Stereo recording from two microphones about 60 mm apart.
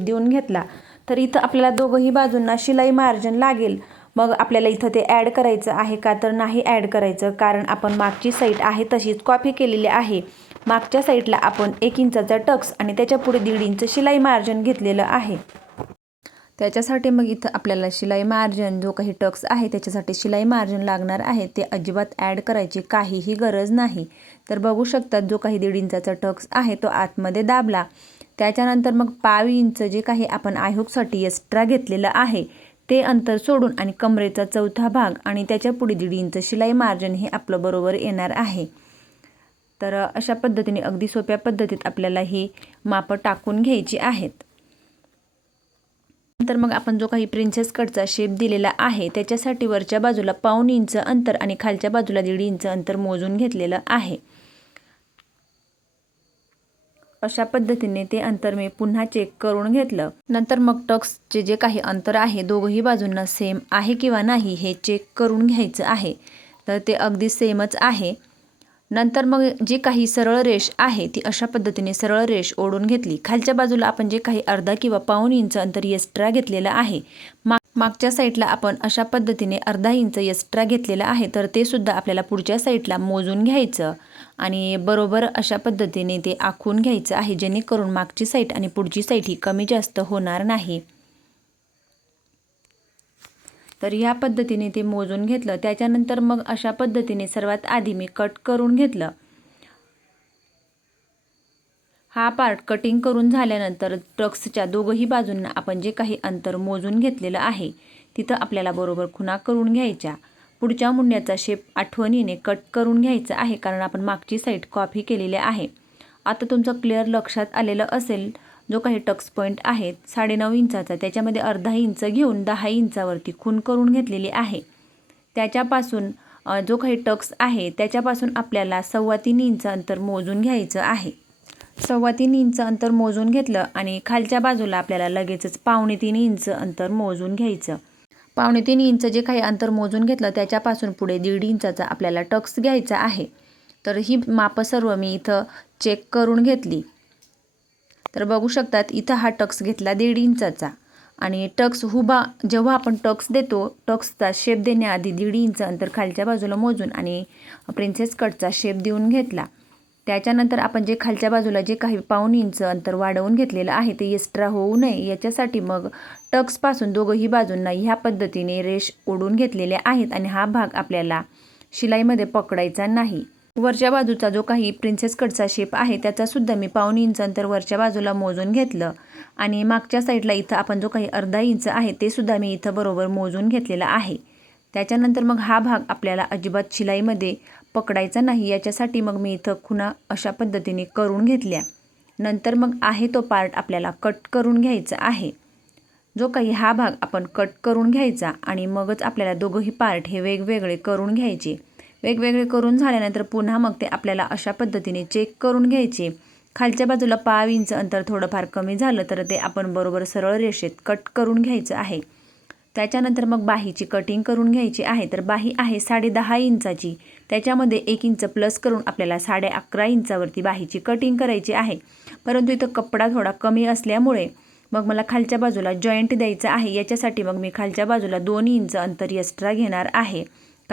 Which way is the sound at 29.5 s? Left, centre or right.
Right.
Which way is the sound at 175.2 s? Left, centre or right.
Centre.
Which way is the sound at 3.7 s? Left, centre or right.
Right.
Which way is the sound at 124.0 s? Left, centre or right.
Centre.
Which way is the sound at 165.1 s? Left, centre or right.
Right.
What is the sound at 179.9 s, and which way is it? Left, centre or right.
A woman's voice, left.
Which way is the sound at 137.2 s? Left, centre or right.
Centre.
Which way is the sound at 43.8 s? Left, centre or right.
Right.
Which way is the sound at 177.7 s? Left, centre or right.
Centre.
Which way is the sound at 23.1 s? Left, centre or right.
Right.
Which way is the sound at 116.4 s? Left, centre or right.
Left.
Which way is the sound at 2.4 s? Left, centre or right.
Right.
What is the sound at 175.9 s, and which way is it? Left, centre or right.
A woman's voice, left.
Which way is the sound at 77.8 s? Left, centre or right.
Right.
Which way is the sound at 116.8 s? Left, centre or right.
Centre.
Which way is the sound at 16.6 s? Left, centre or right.
Right.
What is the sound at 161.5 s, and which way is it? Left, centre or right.
A woman's voice, right.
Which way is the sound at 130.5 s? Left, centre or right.
Centre.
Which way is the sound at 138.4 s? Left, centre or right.
Right.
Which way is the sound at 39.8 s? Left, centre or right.
Right.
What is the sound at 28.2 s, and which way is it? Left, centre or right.
A woman's voice, right.